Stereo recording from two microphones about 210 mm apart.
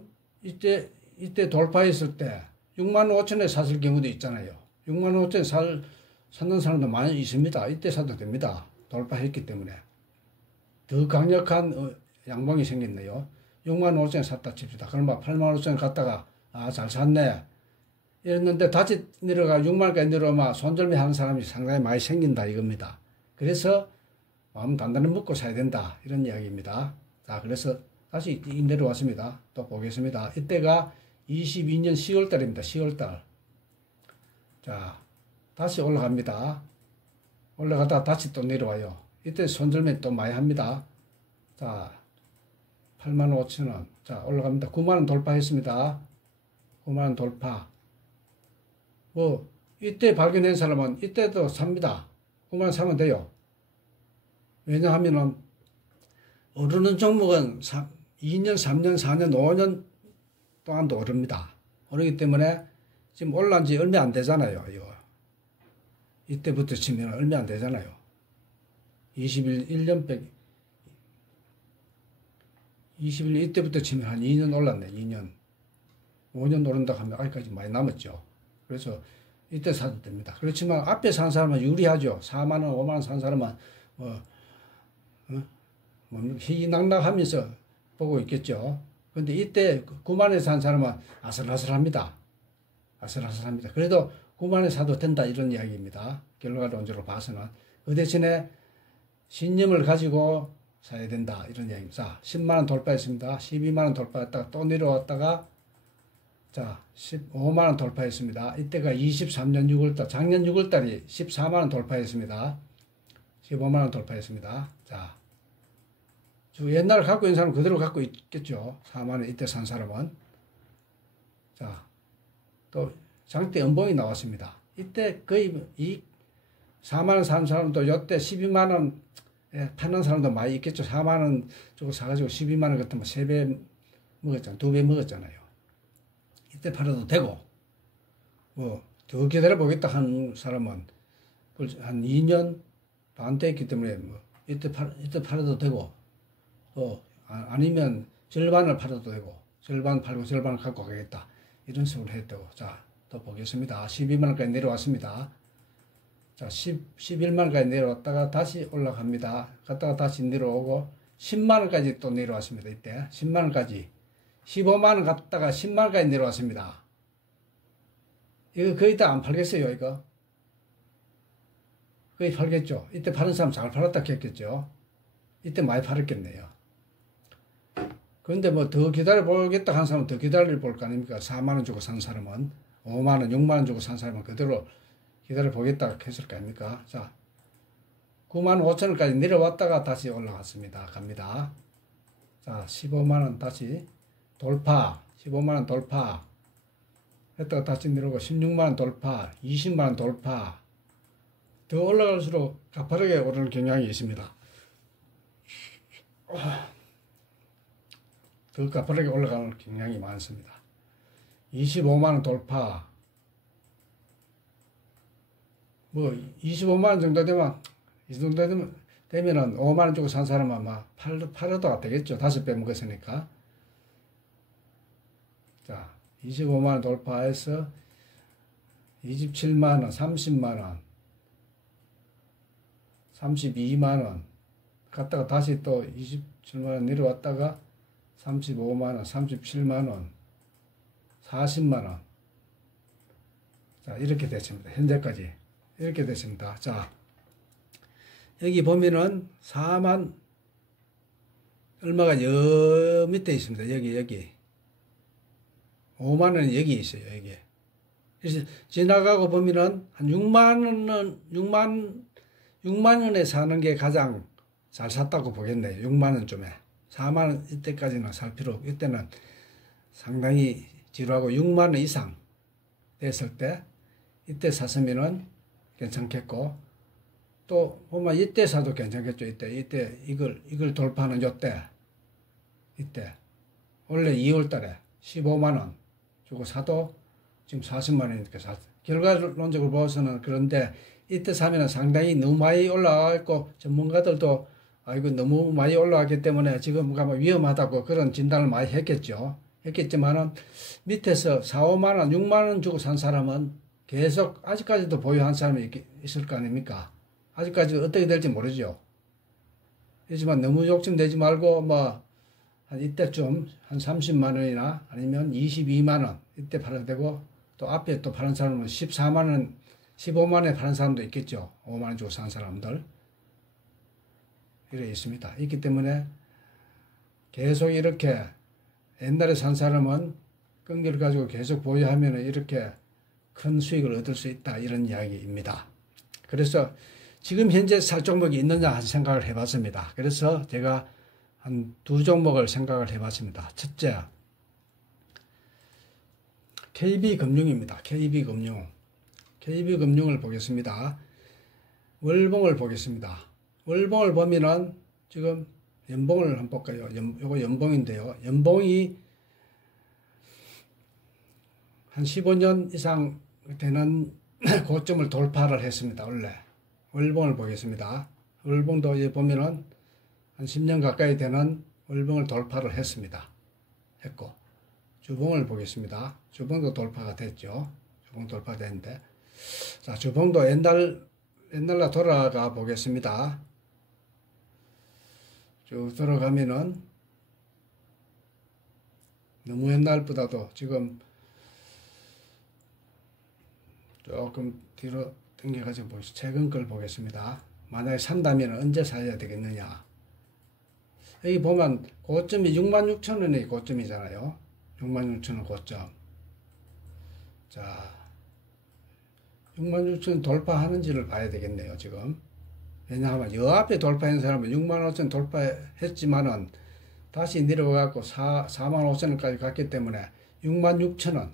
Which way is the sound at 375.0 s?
30° right (ahead or behind).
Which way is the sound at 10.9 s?
30° right (ahead or behind).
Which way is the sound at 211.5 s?
30° right (ahead or behind).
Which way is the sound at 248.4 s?
25° right (ahead or behind).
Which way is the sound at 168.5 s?
30° right (ahead or behind).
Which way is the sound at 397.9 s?
30° right (ahead or behind).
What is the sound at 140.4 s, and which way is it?
Speech, 30° right (ahead or behind).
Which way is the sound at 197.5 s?
25° right (ahead or behind).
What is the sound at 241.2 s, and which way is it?
Speech, 30° right (ahead or behind).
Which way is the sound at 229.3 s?
30° right (ahead or behind).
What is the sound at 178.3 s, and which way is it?
Speech, 30° right (ahead or behind).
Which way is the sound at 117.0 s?
25° right (ahead or behind).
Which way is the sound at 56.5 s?
30° right (ahead or behind).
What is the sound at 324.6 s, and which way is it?
Speech, 30° right (ahead or behind).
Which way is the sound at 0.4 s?
25° right (ahead or behind).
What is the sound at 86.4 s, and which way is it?
Speech, 25° right (ahead or behind).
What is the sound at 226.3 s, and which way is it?
A man's voice, 30° right (ahead or behind).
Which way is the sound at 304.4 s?
25° right (ahead or behind).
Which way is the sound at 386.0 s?
30° right (ahead or behind).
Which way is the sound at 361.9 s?
30° right (ahead or behind).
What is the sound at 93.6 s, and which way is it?
Speech, 30° right (ahead or behind).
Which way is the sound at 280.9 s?
30° right (ahead or behind).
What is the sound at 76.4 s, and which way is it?
Speech, 30° right (ahead or behind).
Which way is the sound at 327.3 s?
25° right (ahead or behind).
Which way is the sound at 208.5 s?
30° right (ahead or behind).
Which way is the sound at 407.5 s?
30° right (ahead or behind).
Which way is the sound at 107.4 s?
30° right (ahead or behind).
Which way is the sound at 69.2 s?
25° right (ahead or behind).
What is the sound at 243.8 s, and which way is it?
Speech, 30° right (ahead or behind).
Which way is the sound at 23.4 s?
25° right (ahead or behind).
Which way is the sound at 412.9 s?
30° right (ahead or behind).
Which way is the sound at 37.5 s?
30° right (ahead or behind).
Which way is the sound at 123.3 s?
30° right (ahead or behind).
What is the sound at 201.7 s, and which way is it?
Speech, 30° right (ahead or behind).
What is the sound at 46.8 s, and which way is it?
Speech, 30° right (ahead or behind).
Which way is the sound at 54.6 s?
30° right (ahead or behind).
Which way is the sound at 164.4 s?
30° right (ahead or behind).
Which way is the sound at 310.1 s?
25° right (ahead or behind).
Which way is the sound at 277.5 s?
30° right (ahead or behind).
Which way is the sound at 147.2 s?
30° right (ahead or behind).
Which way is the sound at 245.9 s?
30° right (ahead or behind).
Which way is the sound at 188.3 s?
30° right (ahead or behind).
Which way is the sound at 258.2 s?
25° right (ahead or behind).